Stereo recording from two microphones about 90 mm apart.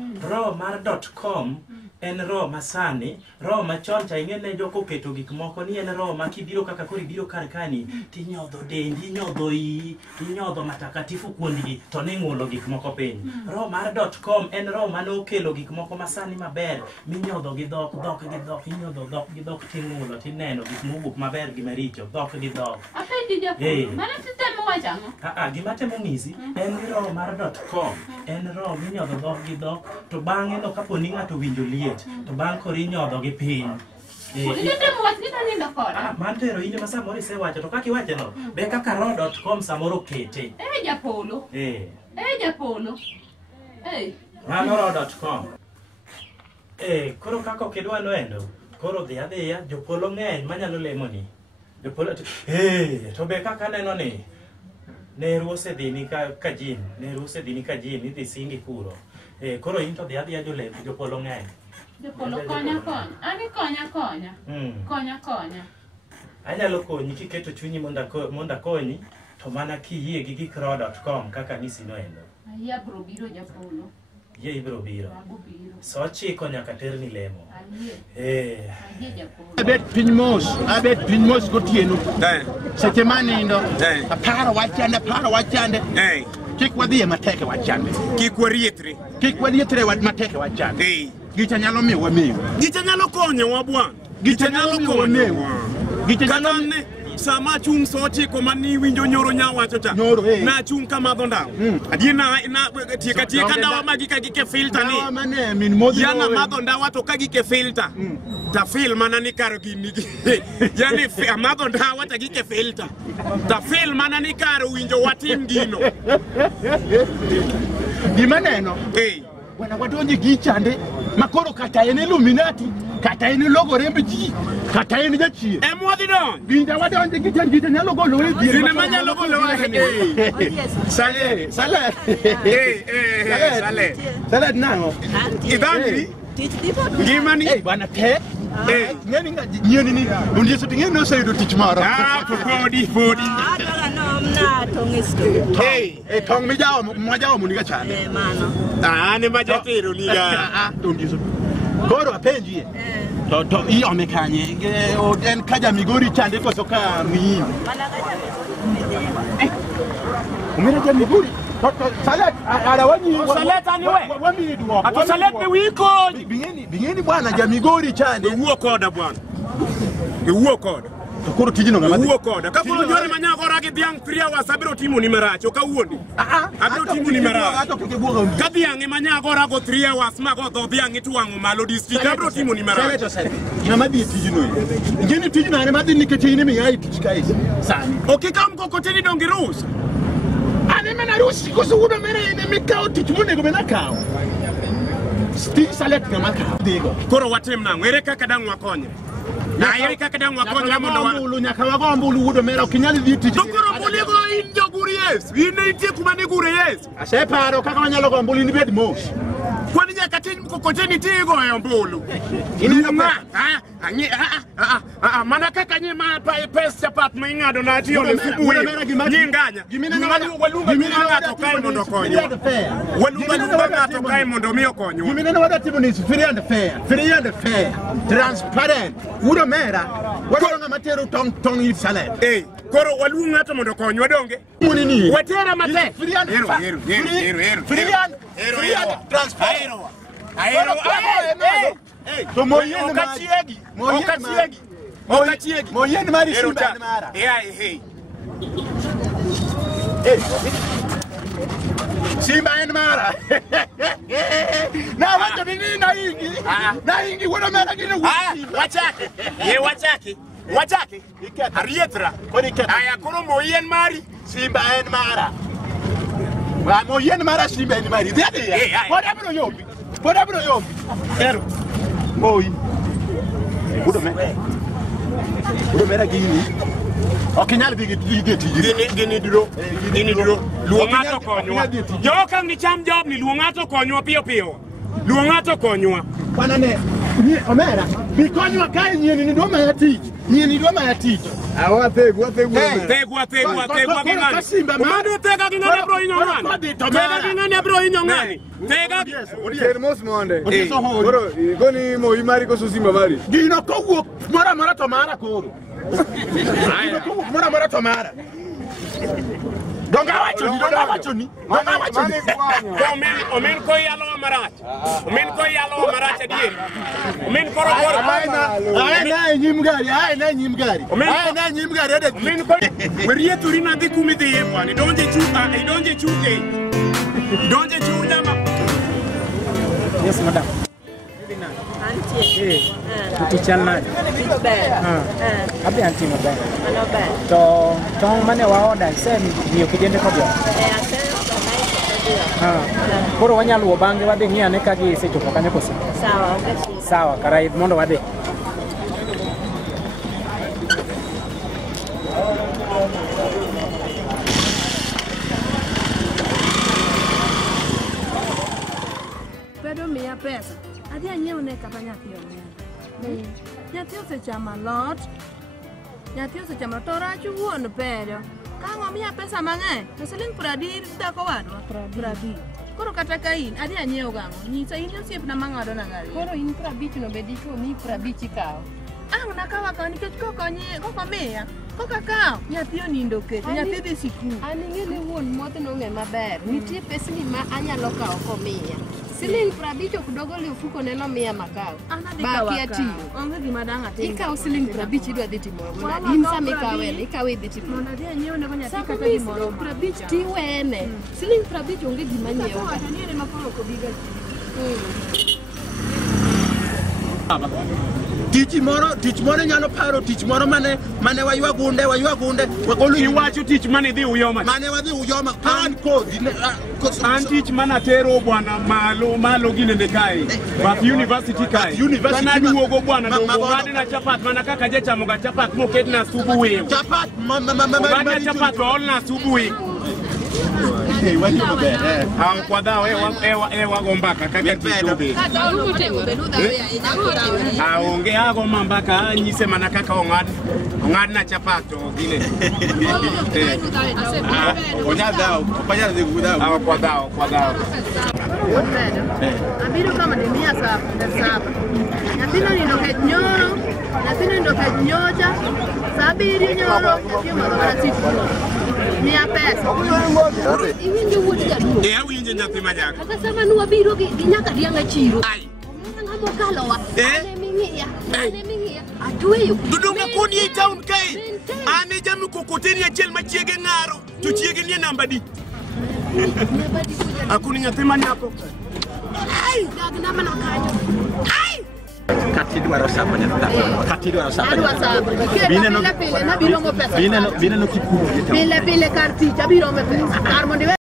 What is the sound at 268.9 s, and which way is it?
A man's voice, 15° left (ahead or behind).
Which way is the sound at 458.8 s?
25° left (ahead or behind).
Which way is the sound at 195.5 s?
5° right (ahead or behind).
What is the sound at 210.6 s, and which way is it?
Speech, 5° right (ahead or behind).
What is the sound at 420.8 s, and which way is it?
Speech, 5° left (ahead or behind).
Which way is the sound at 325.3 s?
25° right (ahead or behind).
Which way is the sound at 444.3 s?
10° right (ahead or behind).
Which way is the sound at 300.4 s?
5° left (ahead or behind).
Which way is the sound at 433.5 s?
10° left (ahead or behind).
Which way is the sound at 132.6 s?
Centre (ahead or behind).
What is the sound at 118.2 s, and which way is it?
A man's voice, 5° left (ahead or behind).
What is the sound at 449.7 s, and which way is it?
Speech, 25° left (ahead or behind).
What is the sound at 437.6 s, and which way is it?
Speech, 10° left (ahead or behind).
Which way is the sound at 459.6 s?
5° right (ahead or behind).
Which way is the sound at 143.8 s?
20° right (ahead or behind).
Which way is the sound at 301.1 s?
10° right (ahead or behind).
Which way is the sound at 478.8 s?
10° right (ahead or behind).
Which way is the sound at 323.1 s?
10° right (ahead or behind).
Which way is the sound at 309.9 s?
Centre (ahead or behind).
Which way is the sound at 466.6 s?
5° right (ahead or behind).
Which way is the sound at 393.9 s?
5° right (ahead or behind).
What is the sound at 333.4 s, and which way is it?
Speech, 15° left (ahead or behind).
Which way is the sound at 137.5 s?
10° left (ahead or behind).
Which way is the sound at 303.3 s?
15° left (ahead or behind).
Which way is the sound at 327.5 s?
30° right (ahead or behind).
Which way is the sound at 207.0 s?
10° left (ahead or behind).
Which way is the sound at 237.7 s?
Centre (ahead or behind).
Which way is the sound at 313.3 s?
20° right (ahead or behind).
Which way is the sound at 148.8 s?
Centre (ahead or behind).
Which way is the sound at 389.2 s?
Centre (ahead or behind).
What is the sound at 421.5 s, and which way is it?
Speech, 5° right (ahead or behind).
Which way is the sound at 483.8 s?
Centre (ahead or behind).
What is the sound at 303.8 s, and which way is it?
Speech, 15° left (ahead or behind).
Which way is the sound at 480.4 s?
5° left (ahead or behind).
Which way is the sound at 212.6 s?
5° left (ahead or behind).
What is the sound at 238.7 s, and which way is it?
A man's voice, centre (ahead or behind).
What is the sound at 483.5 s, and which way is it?
Music, 15° right (ahead or behind).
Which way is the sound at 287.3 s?
20° right (ahead or behind).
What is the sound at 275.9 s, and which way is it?
Speech, 25° left (ahead or behind).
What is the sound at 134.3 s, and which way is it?
Speech, 25° left (ahead or behind).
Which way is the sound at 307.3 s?
20° left (ahead or behind).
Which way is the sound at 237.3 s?
10° right (ahead or behind).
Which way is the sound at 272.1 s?
20° left (ahead or behind).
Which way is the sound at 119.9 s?
Centre (ahead or behind).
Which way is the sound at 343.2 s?
10° left (ahead or behind).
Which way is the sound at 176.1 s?
Centre (ahead or behind).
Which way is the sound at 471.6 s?
5° right (ahead or behind).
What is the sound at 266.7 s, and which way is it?
A man's voice, 5° left (ahead or behind).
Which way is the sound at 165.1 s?
20° right (ahead or behind).